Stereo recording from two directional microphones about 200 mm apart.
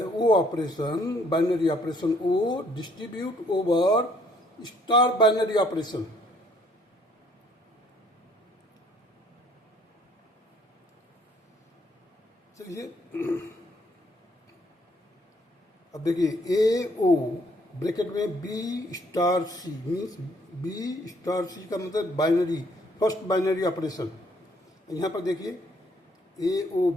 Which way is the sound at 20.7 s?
20° left (ahead or behind).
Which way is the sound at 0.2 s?
20° left (ahead or behind).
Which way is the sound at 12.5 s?
15° left (ahead or behind).